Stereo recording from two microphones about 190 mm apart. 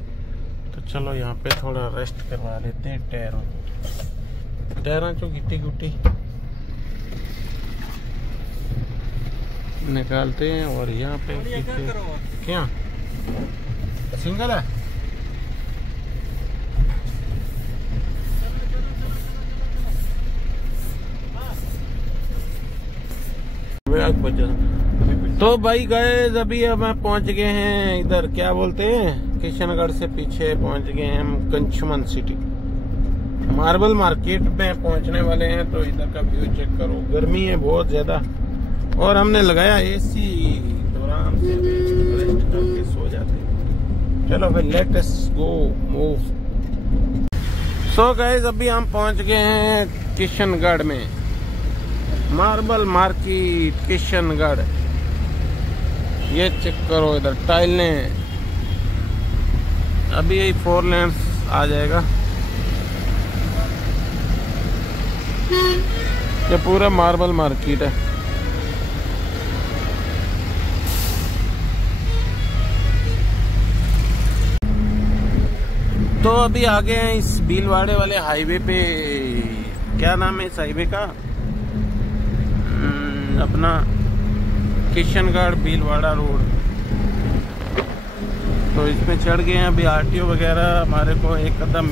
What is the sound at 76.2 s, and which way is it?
Speech, 5° left (ahead or behind).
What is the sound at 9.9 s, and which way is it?
Speech, 70° left (ahead or behind).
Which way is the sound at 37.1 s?
45° right (ahead or behind).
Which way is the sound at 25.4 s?
10° right (ahead or behind).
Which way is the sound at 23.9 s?
10° right (ahead or behind).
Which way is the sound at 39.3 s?
55° left (ahead or behind).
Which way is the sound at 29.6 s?
25° right (ahead or behind).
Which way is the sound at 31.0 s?
5° right (ahead or behind).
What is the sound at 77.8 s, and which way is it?
A man's voice, 25° left (ahead or behind).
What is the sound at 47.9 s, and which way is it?
Speech, 5° right (ahead or behind).